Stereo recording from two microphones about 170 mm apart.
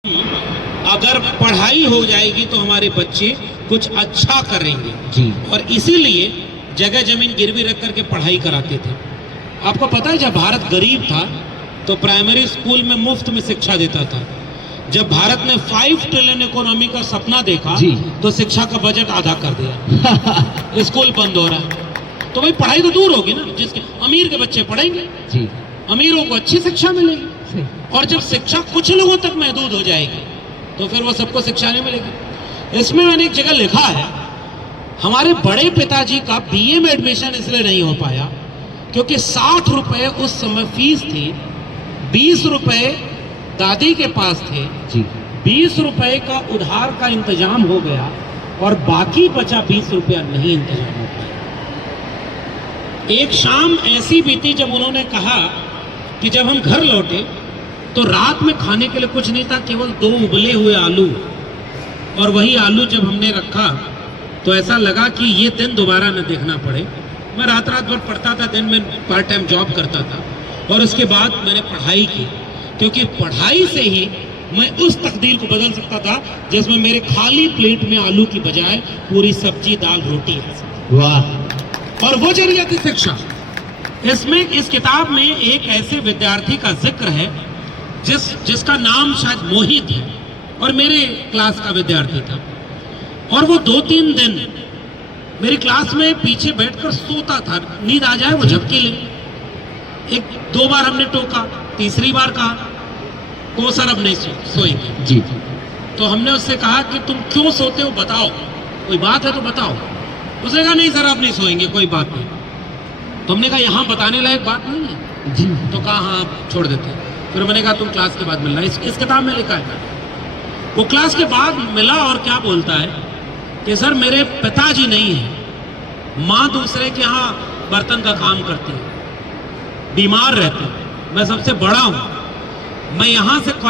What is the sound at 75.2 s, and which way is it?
A man's voice, 55° right (ahead or behind).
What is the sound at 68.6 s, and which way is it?
A man's voice, 90° right.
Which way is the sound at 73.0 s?
70° right (ahead or behind).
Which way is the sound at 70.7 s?
85° right.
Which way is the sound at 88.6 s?
Centre (ahead or behind).